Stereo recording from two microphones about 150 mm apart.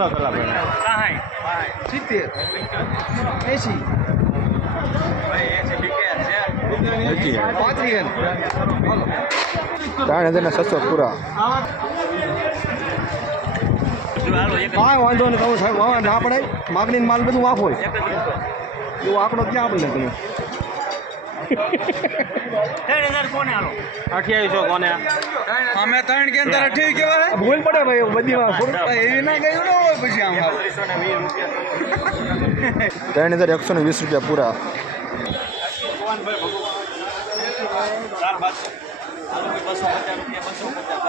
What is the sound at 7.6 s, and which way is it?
Speech, 90° left.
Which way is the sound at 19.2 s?
30° left (ahead or behind).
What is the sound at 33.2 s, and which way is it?
A man's voice, 5° right (ahead or behind).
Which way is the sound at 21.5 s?
60° left (ahead or behind).